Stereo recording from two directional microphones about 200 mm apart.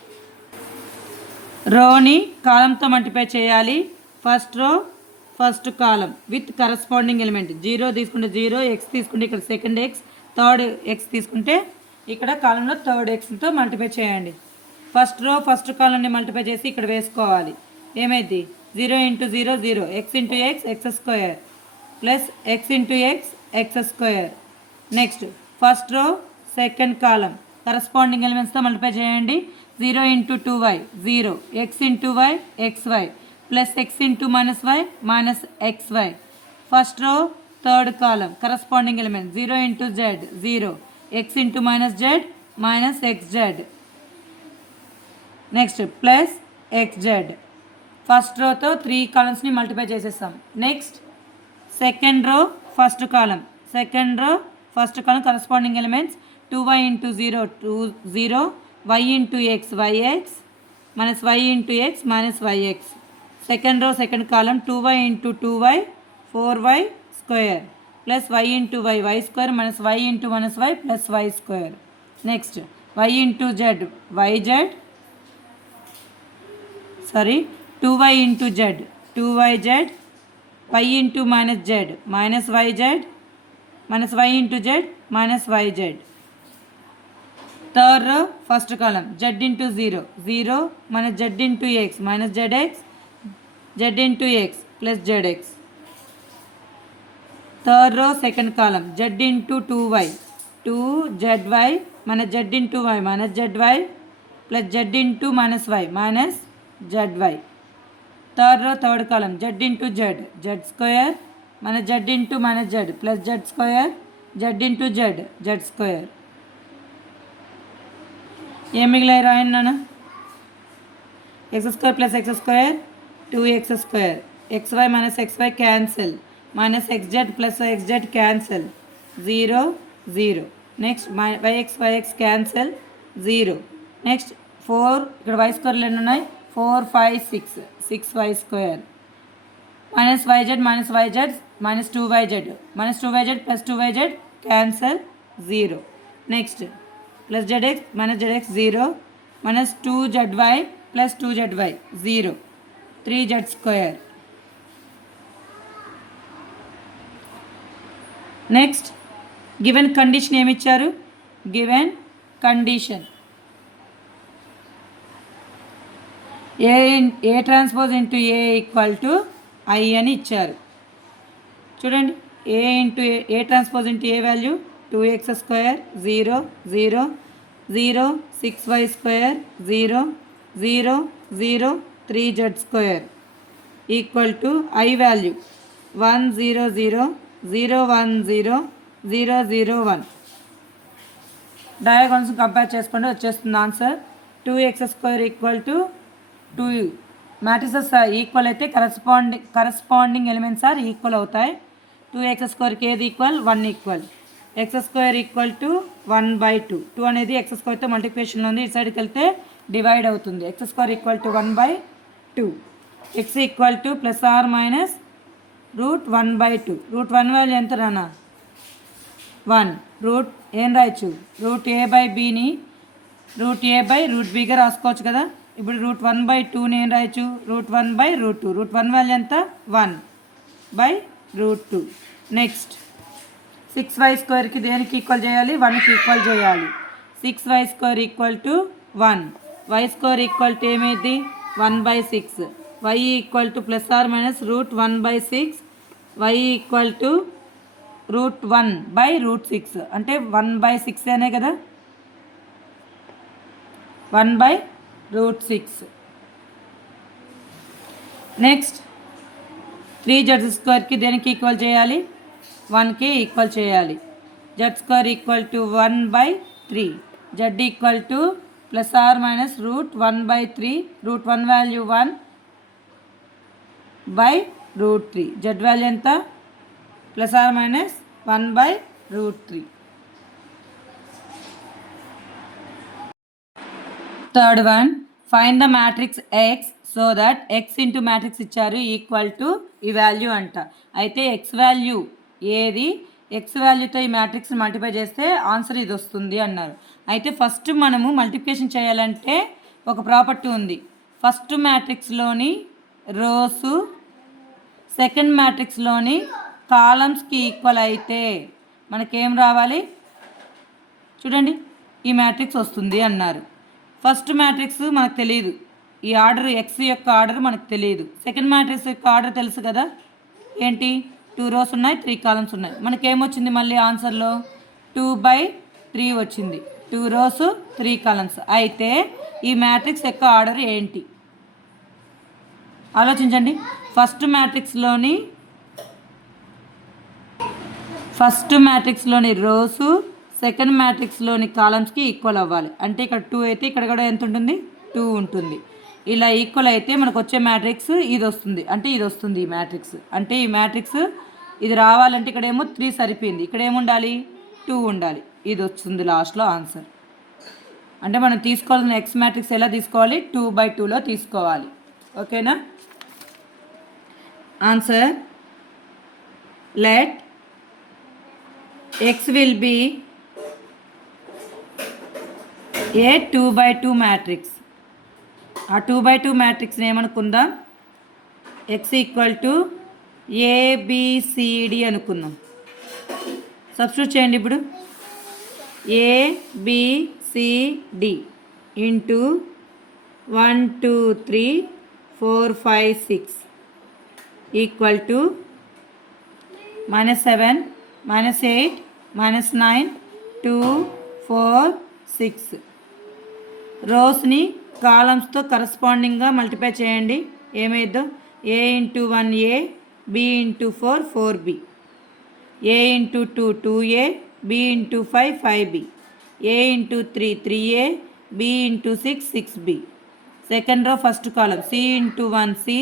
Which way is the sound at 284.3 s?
20° right (ahead or behind).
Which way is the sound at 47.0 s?
25° right (ahead or behind).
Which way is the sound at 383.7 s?
40° right (ahead or behind).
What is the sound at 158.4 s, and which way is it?
A woman's voice, 35° right (ahead or behind).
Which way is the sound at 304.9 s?
25° right (ahead or behind).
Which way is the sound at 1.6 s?
30° right (ahead or behind).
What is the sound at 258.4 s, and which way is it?
Speech, 35° right (ahead or behind).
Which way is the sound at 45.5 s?
25° right (ahead or behind).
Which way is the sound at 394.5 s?
40° right (ahead or behind).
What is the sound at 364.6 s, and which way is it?
A woman's voice, 40° right (ahead or behind).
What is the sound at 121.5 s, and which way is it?
A woman's voice, 30° right (ahead or behind).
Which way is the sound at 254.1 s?
25° right (ahead or behind).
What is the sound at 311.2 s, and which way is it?
Speech, 30° right (ahead or behind).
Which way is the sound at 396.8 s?
35° right (ahead or behind).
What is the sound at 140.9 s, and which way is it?
A woman's voice, 25° right (ahead or behind).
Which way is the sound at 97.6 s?
30° right (ahead or behind).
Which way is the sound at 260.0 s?
30° right (ahead or behind).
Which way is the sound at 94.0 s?
30° right (ahead or behind).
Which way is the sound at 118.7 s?
30° right (ahead or behind).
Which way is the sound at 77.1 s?
30° right (ahead or behind).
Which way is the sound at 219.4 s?
30° right (ahead or behind).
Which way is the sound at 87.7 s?
30° right (ahead or behind).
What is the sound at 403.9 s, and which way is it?
A woman's voice, 35° right (ahead or behind).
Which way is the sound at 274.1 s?
25° right (ahead or behind).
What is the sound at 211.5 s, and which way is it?
Speech, 30° right (ahead or behind).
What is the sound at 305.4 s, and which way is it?
Speech, 25° right (ahead or behind).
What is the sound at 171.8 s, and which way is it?
A woman's voice, 30° right (ahead or behind).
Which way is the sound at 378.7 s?
35° right (ahead or behind).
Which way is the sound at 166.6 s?
30° right (ahead or behind).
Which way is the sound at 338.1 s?
30° right (ahead or behind).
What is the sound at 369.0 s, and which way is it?
A woman's voice, 40° right (ahead or behind).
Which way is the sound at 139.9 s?
25° right (ahead or behind).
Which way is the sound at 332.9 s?
25° right (ahead or behind).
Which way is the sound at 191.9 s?
25° right (ahead or behind).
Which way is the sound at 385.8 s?
35° right (ahead or behind).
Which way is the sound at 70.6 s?
25° right (ahead or behind).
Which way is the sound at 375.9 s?
35° right (ahead or behind).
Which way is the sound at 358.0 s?
25° right (ahead or behind).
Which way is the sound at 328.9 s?
30° right (ahead or behind).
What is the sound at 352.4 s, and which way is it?
A woman's voice, 25° right (ahead or behind).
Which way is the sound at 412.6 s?
35° right (ahead or behind).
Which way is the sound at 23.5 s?
30° right (ahead or behind).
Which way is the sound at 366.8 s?
40° right (ahead or behind).